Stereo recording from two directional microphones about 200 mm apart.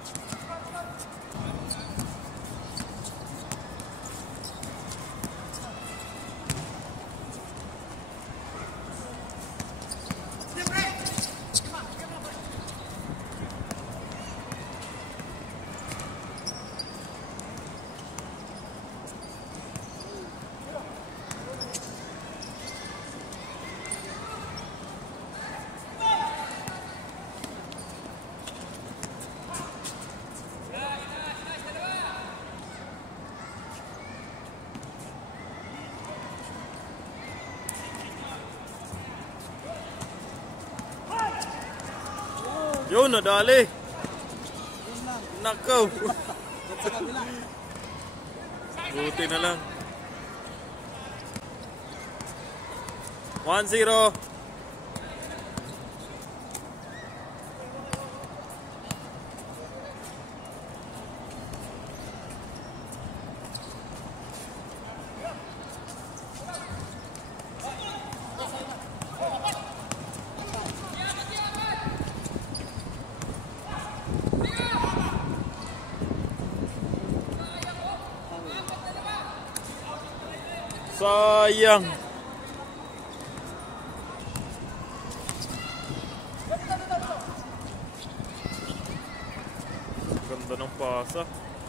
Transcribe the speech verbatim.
Yun na dali. Nakaw. Buti na lang. one zero. Sayang. Ganda ng pasa.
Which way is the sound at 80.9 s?
Centre (ahead or behind).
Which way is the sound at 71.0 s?
60° right (ahead or behind).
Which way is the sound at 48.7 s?
Centre (ahead or behind).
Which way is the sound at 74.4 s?
55° right (ahead or behind).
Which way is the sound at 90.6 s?
5° right (ahead or behind).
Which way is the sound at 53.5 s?
Centre (ahead or behind).